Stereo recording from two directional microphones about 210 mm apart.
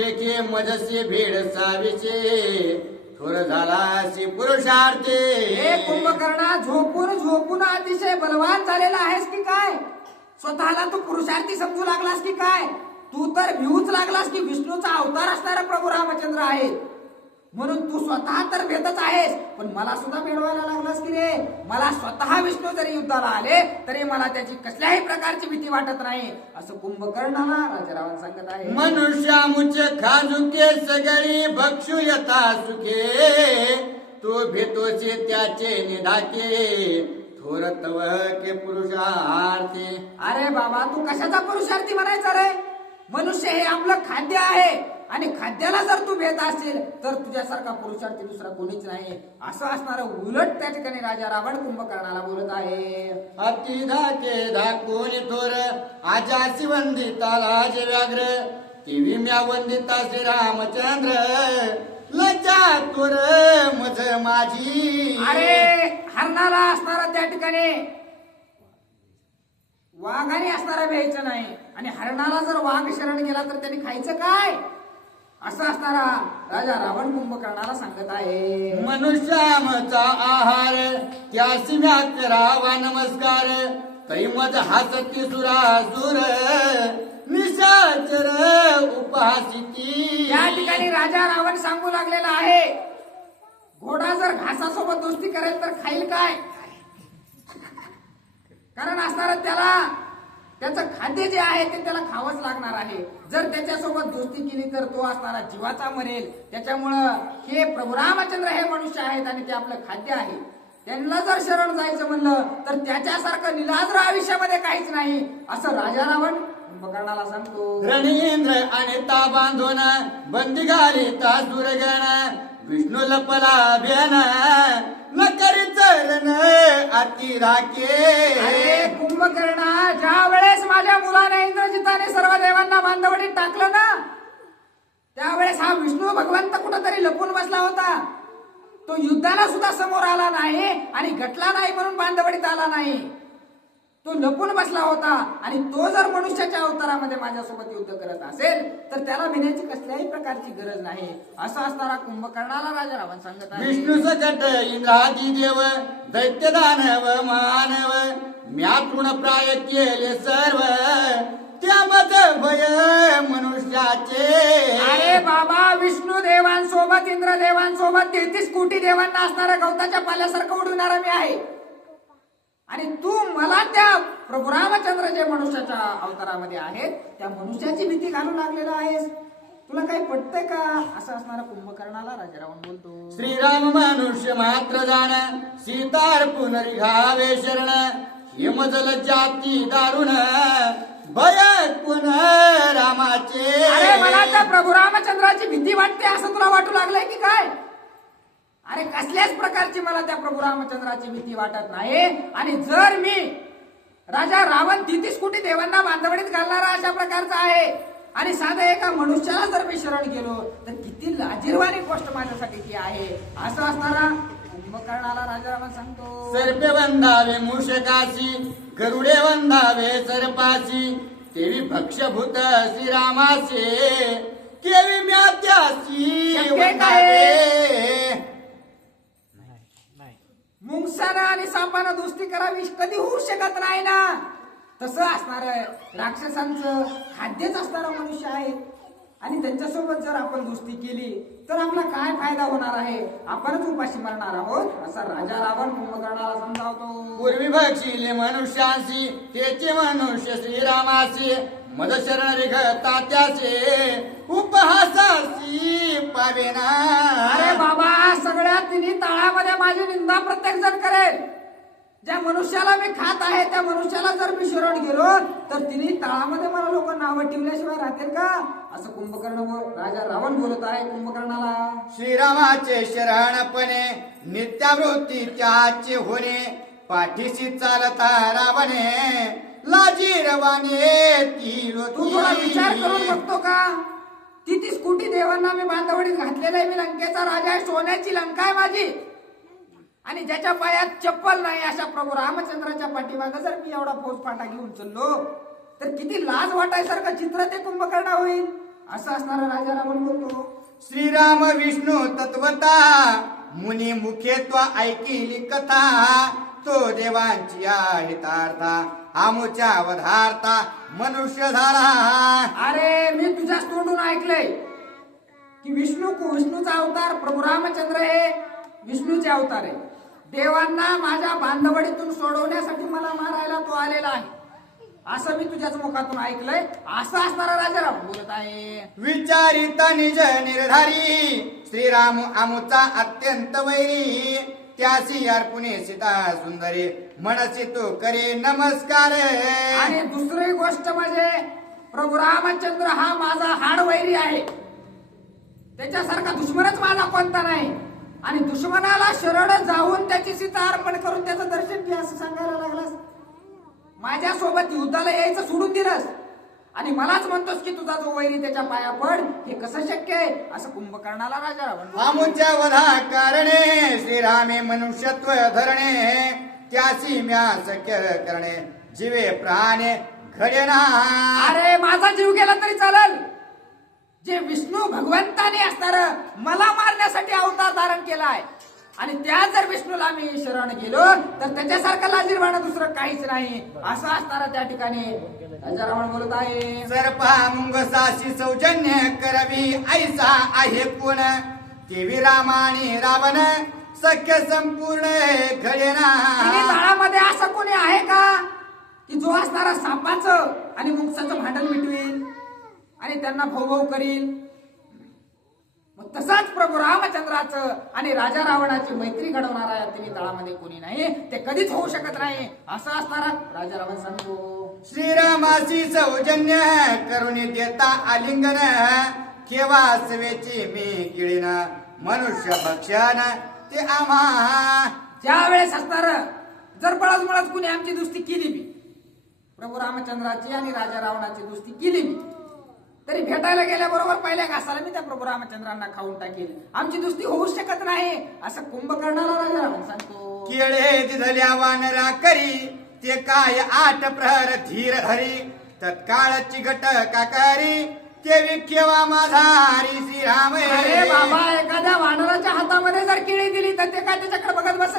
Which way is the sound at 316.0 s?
10° left (ahead or behind).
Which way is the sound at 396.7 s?
10° left (ahead or behind).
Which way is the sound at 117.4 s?
15° right (ahead or behind).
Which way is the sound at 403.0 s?
10° left (ahead or behind).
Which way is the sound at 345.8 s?
10° left (ahead or behind).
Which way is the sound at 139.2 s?
10° left (ahead or behind).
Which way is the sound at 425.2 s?
10° left (ahead or behind).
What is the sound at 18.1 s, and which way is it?
A woman's voice, 10° left (ahead or behind).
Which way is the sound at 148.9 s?
10° left (ahead or behind).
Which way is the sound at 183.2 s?
15° right (ahead or behind).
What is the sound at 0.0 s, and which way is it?
Chant, 20° right (ahead or behind).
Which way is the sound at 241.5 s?
10° left (ahead or behind).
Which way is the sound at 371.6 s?
10° left (ahead or behind).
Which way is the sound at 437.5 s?
10° left (ahead or behind).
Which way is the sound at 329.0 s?
15° right (ahead or behind).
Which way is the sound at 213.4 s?
10° left (ahead or behind).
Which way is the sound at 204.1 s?
10° left (ahead or behind).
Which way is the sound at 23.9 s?
10° left (ahead or behind).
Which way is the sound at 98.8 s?
10° left (ahead or behind).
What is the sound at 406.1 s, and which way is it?
A man's voice, 10° left (ahead or behind).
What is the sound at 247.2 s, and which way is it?
Speech, 15° right (ahead or behind).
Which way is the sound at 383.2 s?
10° left (ahead or behind).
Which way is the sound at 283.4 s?
10° left (ahead or behind).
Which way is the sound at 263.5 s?
10° left (ahead or behind).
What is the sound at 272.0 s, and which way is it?
Speech, 15° right (ahead or behind).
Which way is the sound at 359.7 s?
10° left (ahead or behind).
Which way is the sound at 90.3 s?
10° left (ahead or behind).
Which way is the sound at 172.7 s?
10° left (ahead or behind).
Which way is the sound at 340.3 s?
10° left (ahead or behind).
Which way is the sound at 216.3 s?
20° right (ahead or behind).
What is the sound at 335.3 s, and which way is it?
Speech, 15° right (ahead or behind).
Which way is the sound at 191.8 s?
20° right (ahead or behind).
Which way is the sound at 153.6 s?
15° right (ahead or behind).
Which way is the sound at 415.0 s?
15° right (ahead or behind).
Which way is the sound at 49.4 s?
10° left (ahead or behind).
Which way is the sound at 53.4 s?
20° right (ahead or behind).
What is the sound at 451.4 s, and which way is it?
Speech, 10° left (ahead or behind).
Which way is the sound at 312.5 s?
10° left (ahead or behind).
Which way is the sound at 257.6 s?
10° left (ahead or behind).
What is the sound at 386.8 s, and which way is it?
Speech, 15° right (ahead or behind).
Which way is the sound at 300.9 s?
15° right (ahead or behind).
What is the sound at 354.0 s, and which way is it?
A woman's voice, 10° left (ahead or behind).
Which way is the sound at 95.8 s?
10° left (ahead or behind).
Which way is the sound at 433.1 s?
10° left (ahead or behind).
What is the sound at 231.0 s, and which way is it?
Speech, 10° left (ahead or behind).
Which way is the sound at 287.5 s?
10° left (ahead or behind).